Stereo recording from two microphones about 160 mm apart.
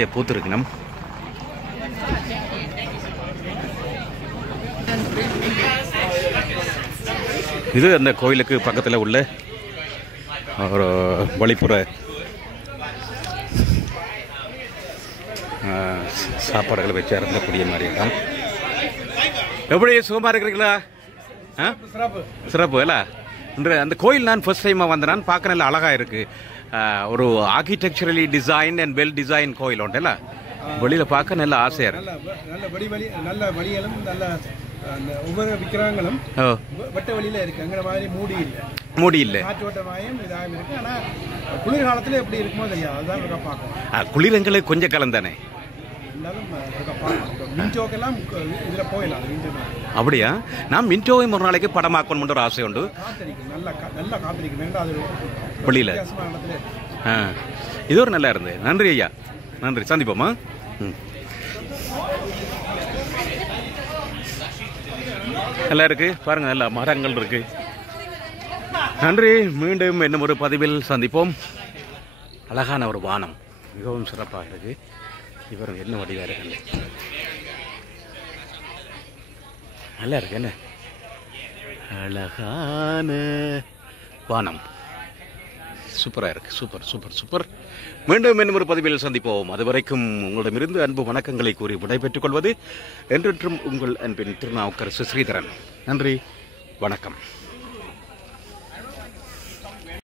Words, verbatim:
பூத்திருக்கணும். இது அந்த கோயிலுக்கு பக்கத்தில் உள்ள ஒரு வழிப்புற சாப்பாடுகளை வச்சு இறங்கக்கூடிய மாதிரி தான். எப்படி சுகமாக இருக்கிறீங்களா? ஆ சிறப்பு இல்லை. இன்று அந்த கோயில் நான் ஃபர்ஸ்ட் டைமாக வந்தேன். நான் பார்க்குறேன் இல்லை, அழகாக இருக்குது. ஒரு ஆர்கிடெக்சரலி டிசைன் அண்ட் வெல் டிசைன் கோயில் உண்டு இல்லை, வெளியில் பார்க்க நல்ல ஆசையாக இருக்கு. நல்ல வழி வழி நல்ல வழிகளும் நல்ல ஒவ்வொரு விக்கிரகங்களும் வெட்ட வழியில் இருக்குது. அங்கே மாதிரி மூடி இல்லை மூடி இல்லை காற்றோட்டமாயும் இதாகவும் இருக்குது. ஆனால் குளிர்காலத்தில் எப்படி இருக்குமோ தெரியாது, அதுதான் இருக்கா பார்க்கணும். குளிரங்களுக்கு கொஞ்சம் காலம் தானே இருந்தாலும் மின்டோக்கெல்லாம் இதில் போயிடலாம். அப்படியா? நான் மின்டோவை ஒரு நாளைக்கு படமாக்கணும்னு ஒரு ஆசை உண்டு. காத்திரிக்கும் நல்லா நல்லா காத்திரிக்கும் அது வெளியில். ஆ இது ஒரு நல்லா இருந்தது. நன்றி ஐயா, நன்றி. சந்திப்போமா? ம் நல்லா இருக்குது பாருங்கள், நல்லா மரங்கள் இருக்குது. நன்றி. மீண்டும் இன்னும் ஒரு பதிவில் சந்திப்போம். அழகான ஒரு வானம், மிகவும் சிறப்பாக இருக்குது. இவரும் என்ன வடிவாக இருக்கு, நல்லா இருக்கு. என்ன அழகான வானம், சூப்பராக இருக்குது. Super super super. மீண்டும் இன்னும் ஒரு பதிவில் சந்திப்போம். அதுவரைக்கும் உங்களிடமிருந்து அன்பு வணக்கங்களை கூறி விடைபெற்றுக் கொள்வது என்றென்றும் உங்கள் அன்பின் திருநாவுக்கரசு ஸ்ரீதரன். நன்றி, வணக்கம்.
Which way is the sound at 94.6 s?
10° right (ahead or behind).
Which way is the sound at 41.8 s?
10° left (ahead or behind).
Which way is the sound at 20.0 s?
10° left (ahead or behind).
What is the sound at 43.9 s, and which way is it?
A man's voice, 20° left (ahead or behind).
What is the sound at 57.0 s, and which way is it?
A man's voice, 20° left (ahead or behind).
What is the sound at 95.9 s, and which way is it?
Speech, 25° left (ahead or behind).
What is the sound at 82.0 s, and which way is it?
A man's voice, 10° left (ahead or behind).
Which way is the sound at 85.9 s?
15° left (ahead or behind).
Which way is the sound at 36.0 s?
15° left (ahead or behind).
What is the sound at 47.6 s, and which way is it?
A man's voice, 30° left (ahead or behind).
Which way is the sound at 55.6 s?
20° left (ahead or behind).